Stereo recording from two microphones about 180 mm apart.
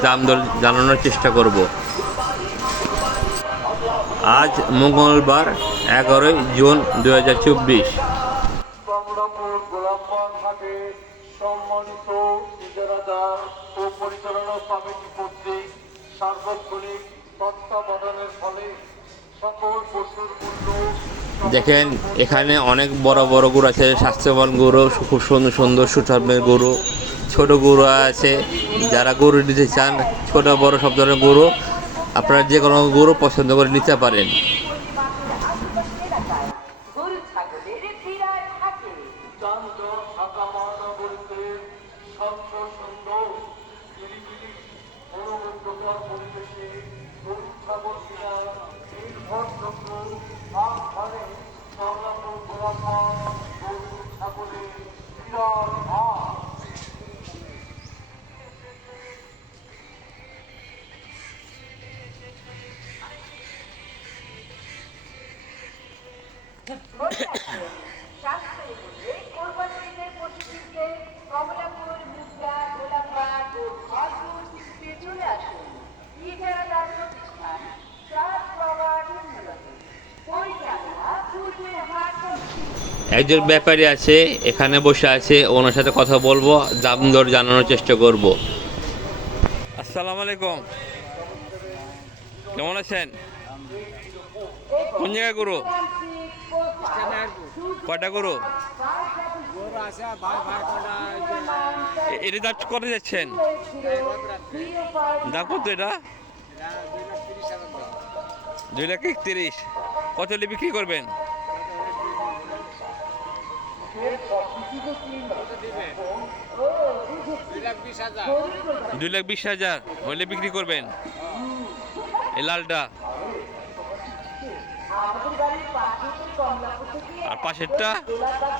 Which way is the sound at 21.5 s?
25° right (ahead or behind).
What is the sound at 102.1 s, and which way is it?
A man's voice, 15° left (ahead or behind).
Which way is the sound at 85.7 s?
5° right (ahead or behind).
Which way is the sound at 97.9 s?
15° left (ahead or behind).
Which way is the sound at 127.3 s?
10° left (ahead or behind).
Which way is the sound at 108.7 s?
20° left (ahead or behind).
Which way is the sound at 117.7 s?
80° left.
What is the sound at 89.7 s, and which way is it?
A man's voice, 10° left (ahead or behind).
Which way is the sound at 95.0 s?
10° left (ahead or behind).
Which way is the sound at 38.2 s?
35° right (ahead or behind).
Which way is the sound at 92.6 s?
10° left (ahead or behind).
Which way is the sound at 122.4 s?
5° left (ahead or behind).